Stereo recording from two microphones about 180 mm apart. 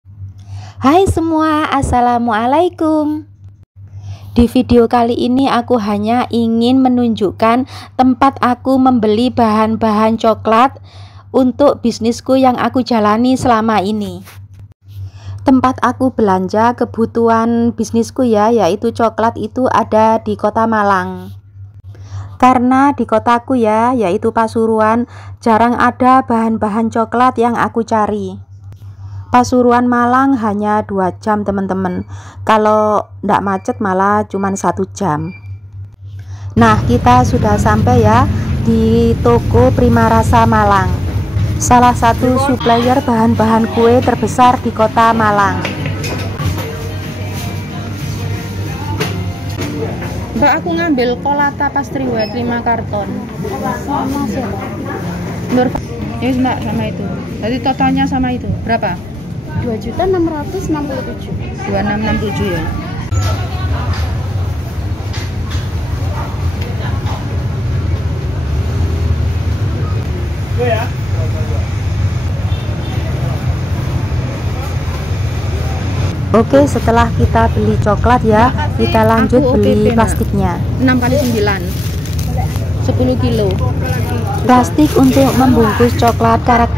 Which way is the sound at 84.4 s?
Centre (ahead or behind).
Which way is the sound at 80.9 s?
60° right (ahead or behind).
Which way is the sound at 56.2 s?
45° right (ahead or behind).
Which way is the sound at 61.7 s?
55° right (ahead or behind).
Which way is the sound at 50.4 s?
65° right (ahead or behind).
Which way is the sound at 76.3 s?
Centre (ahead or behind).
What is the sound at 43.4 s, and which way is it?
Speech, centre (ahead or behind).